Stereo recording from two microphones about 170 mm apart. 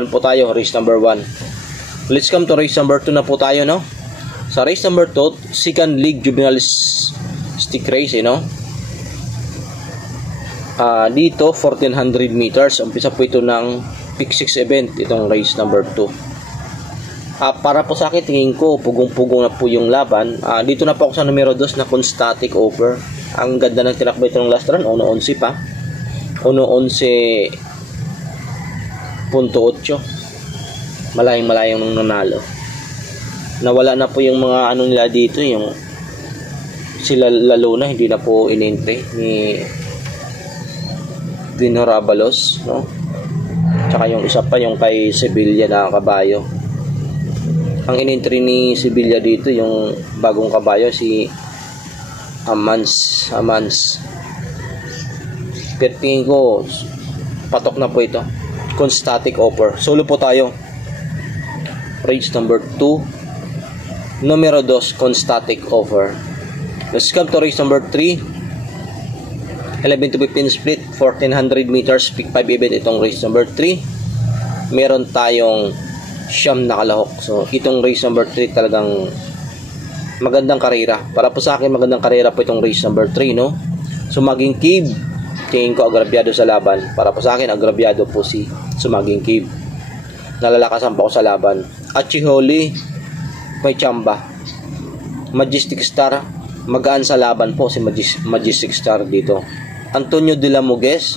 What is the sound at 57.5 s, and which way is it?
Speech, 15° left (ahead or behind).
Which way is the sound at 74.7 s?
20° left (ahead or behind).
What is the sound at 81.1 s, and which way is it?
Speech, 15° left (ahead or behind).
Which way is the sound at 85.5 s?
15° left (ahead or behind).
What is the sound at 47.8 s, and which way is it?
Speech, 20° left (ahead or behind).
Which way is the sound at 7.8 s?
20° left (ahead or behind).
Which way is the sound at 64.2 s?
20° left (ahead or behind).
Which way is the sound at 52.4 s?
20° left (ahead or behind).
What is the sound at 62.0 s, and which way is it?
Speech, 20° left (ahead or behind).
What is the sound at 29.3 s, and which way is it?
Speech, 25° left (ahead or behind).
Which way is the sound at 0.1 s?
20° left (ahead or behind).